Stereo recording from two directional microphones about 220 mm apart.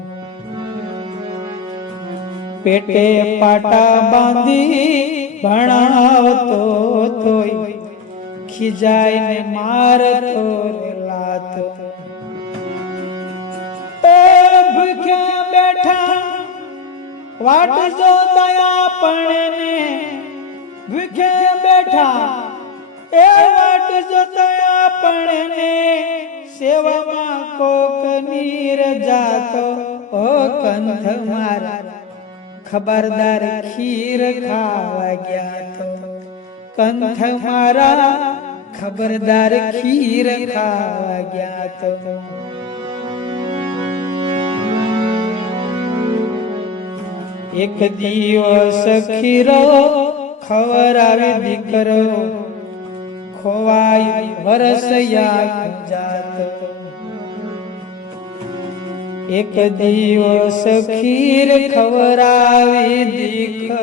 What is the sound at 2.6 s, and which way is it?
Mantra, 35° left (ahead or behind).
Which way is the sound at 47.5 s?
35° left (ahead or behind).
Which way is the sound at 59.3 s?
35° left (ahead or behind).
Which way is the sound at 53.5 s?
35° left (ahead or behind).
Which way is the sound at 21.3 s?
35° left (ahead or behind).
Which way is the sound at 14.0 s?
35° left (ahead or behind).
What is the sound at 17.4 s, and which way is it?
Mantra, 35° left (ahead or behind).